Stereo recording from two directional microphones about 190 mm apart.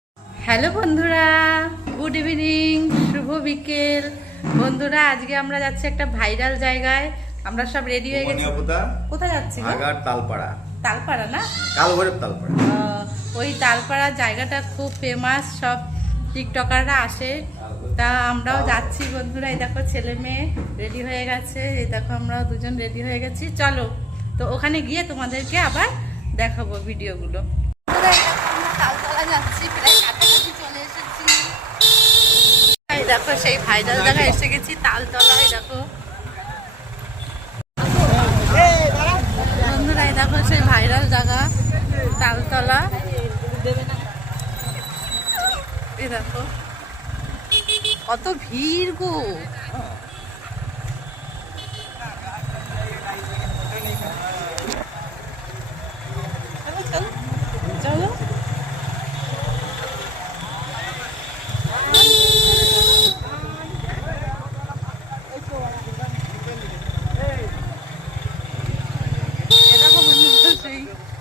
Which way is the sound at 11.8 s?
15° left (ahead or behind).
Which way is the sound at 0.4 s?
5° left (ahead or behind).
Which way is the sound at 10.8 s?
10° right (ahead or behind).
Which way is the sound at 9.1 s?
15° right (ahead or behind).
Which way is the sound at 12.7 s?
10° right (ahead or behind).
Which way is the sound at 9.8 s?
10° left (ahead or behind).